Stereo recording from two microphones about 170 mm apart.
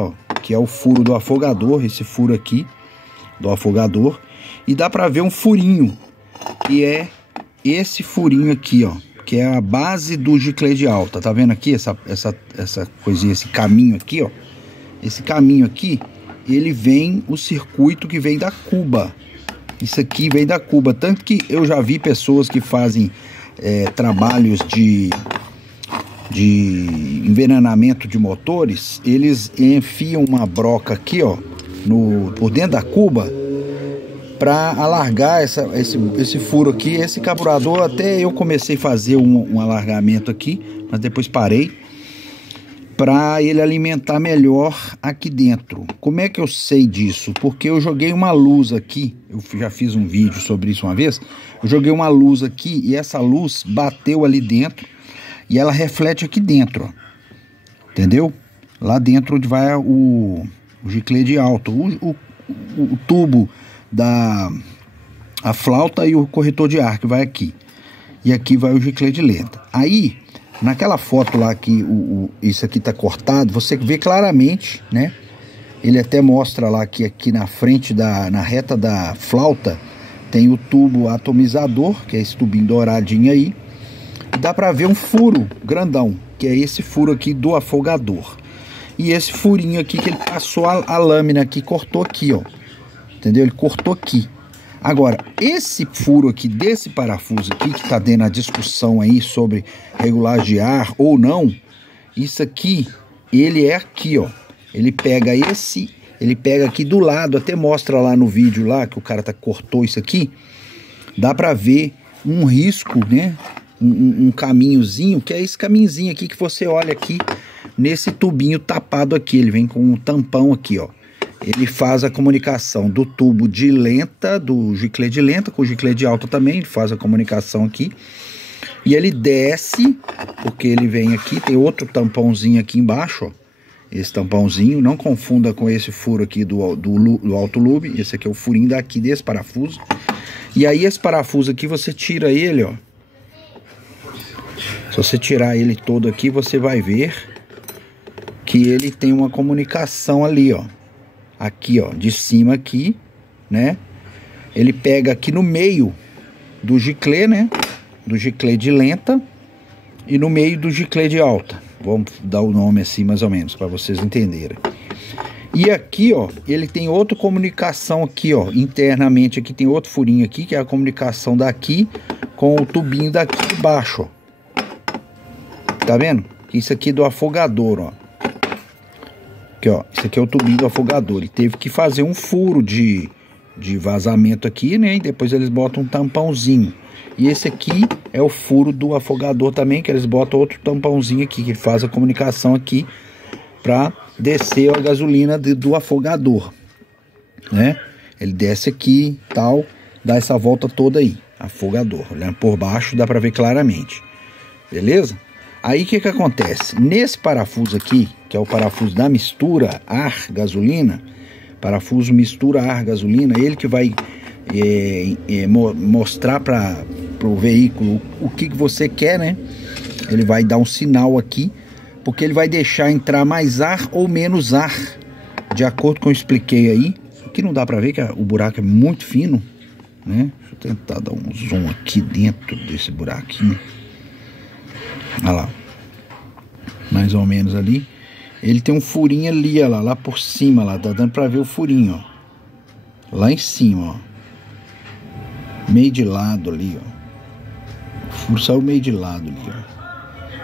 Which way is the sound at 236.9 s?
10° right (ahead or behind).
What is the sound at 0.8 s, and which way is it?
Speech, 10° right (ahead or behind).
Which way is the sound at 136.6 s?
10° right (ahead or behind).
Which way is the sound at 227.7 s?
10° right (ahead or behind).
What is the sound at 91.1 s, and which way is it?
Speech, 15° right (ahead or behind).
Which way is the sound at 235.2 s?
10° right (ahead or behind).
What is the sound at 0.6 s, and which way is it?
Speech, centre (ahead or behind).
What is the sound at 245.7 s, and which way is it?
Speech, 5° right (ahead or behind).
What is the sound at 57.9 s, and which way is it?
Speech, 15° right (ahead or behind).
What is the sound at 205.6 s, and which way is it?
Speech, 10° right (ahead or behind).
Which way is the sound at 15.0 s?
20° right (ahead or behind).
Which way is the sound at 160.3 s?
10° right (ahead or behind).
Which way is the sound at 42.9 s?
15° right (ahead or behind).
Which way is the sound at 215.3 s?
5° right (ahead or behind).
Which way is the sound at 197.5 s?
20° right (ahead or behind).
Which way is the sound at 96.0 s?
Centre (ahead or behind).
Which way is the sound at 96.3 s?
10° right (ahead or behind).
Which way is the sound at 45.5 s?
20° right (ahead or behind).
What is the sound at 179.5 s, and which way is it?
Speech, 15° right (ahead or behind).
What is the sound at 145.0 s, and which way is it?
Speech, 15° right (ahead or behind).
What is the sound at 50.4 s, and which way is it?
Speech, 25° right (ahead or behind).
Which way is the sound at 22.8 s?
20° right (ahead or behind).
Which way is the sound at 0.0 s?
15° right (ahead or behind).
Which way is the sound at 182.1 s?
15° right (ahead or behind).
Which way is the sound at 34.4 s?
25° right (ahead or behind).